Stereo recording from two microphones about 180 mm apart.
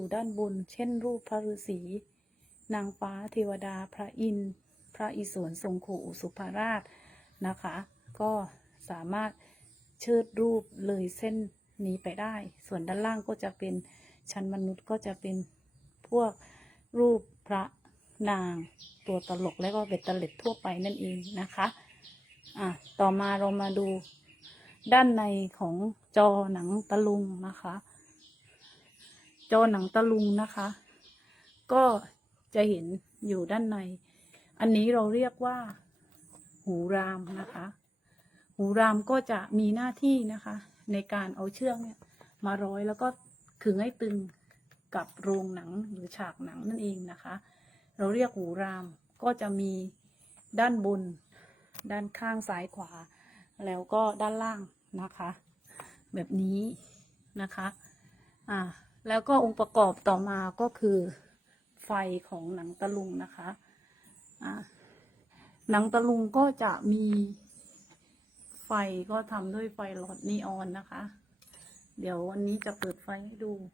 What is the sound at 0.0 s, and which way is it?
A woman's voice, centre (ahead or behind).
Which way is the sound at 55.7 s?
Centre (ahead or behind).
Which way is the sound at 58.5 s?
10° left (ahead or behind).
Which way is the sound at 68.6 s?
15° right (ahead or behind).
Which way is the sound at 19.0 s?
Centre (ahead or behind).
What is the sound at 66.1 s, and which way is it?
A woman's voice, 15° right (ahead or behind).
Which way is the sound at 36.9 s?
10° left (ahead or behind).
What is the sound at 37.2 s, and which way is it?
A woman's voice, centre (ahead or behind).